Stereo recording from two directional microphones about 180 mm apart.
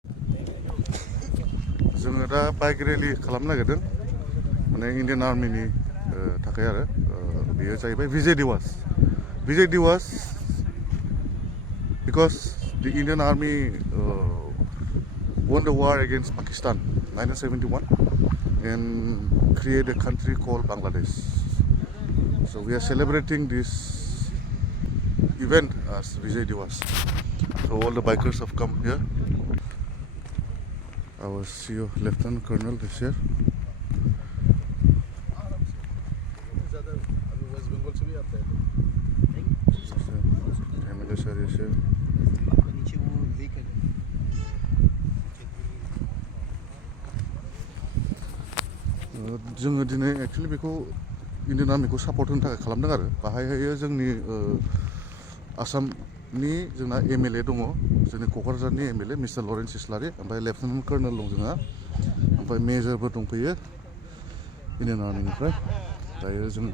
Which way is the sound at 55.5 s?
20° right (ahead or behind).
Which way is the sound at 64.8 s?
25° right (ahead or behind).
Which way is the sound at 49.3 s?
25° right (ahead or behind).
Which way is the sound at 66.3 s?
25° right (ahead or behind).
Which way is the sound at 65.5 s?
Centre (ahead or behind).